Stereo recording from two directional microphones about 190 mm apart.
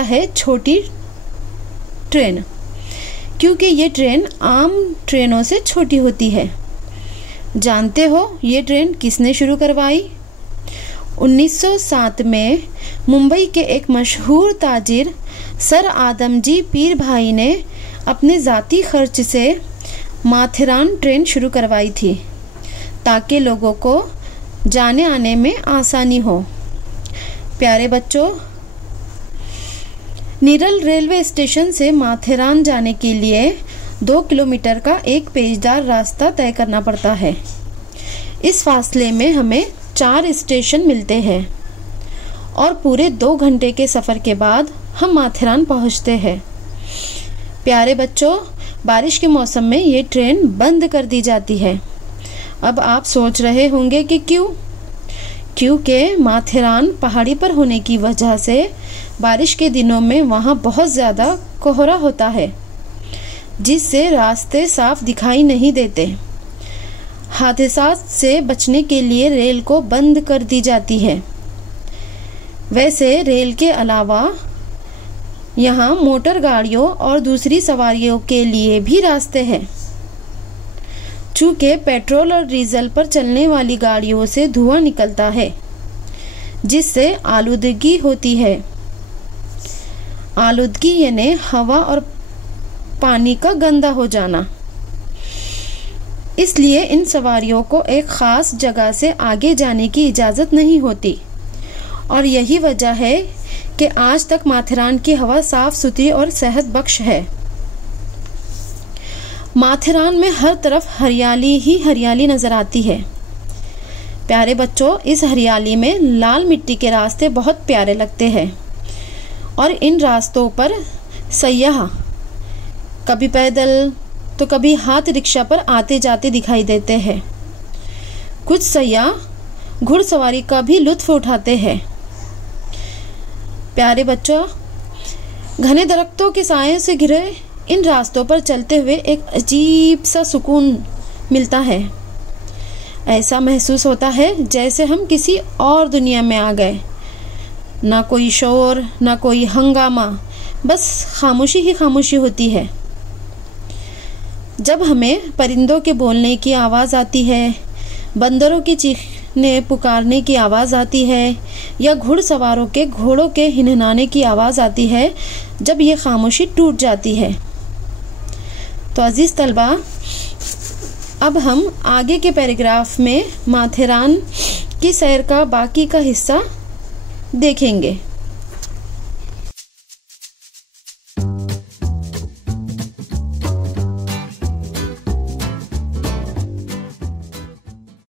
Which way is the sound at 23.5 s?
45° right (ahead or behind).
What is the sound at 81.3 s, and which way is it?
Speech, 40° right (ahead or behind).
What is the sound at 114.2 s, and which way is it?
Speech, 40° right (ahead or behind).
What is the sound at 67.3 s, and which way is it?
Speech, 40° right (ahead or behind).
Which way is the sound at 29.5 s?
40° right (ahead or behind).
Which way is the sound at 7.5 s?
40° right (ahead or behind).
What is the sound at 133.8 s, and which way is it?
A woman's voice, 40° right (ahead or behind).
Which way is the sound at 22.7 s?
45° right (ahead or behind).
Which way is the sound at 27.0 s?
45° right (ahead or behind).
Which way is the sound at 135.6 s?
40° right (ahead or behind).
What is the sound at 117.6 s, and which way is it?
A woman's voice, 35° right (ahead or behind).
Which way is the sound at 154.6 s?
35° right (ahead or behind).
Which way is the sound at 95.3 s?
35° right (ahead or behind).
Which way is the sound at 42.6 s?
40° right (ahead or behind).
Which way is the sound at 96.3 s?
45° right (ahead or behind).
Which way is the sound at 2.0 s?
45° right (ahead or behind).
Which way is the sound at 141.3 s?
35° right (ahead or behind).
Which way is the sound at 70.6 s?
40° right (ahead or behind).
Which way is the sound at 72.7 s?
45° right (ahead or behind).